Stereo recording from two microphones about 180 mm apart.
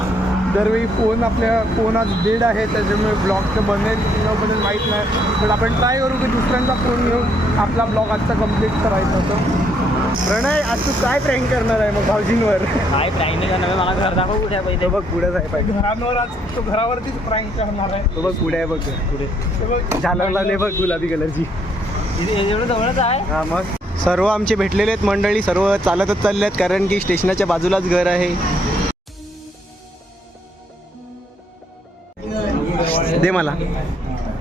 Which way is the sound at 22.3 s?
30° left (ahead or behind).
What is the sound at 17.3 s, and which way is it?
Speech, 35° left (ahead or behind).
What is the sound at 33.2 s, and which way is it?
A man's voice, 10° left (ahead or behind).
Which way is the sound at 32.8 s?
30° left (ahead or behind).